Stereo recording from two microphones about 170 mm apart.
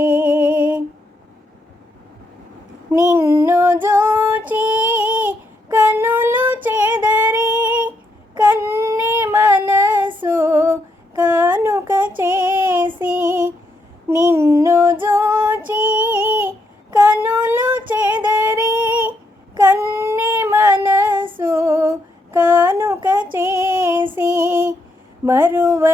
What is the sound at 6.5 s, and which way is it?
Music, 10° right (ahead or behind).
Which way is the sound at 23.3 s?
15° right (ahead or behind).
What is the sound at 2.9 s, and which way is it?
Female singing, 15° right (ahead or behind).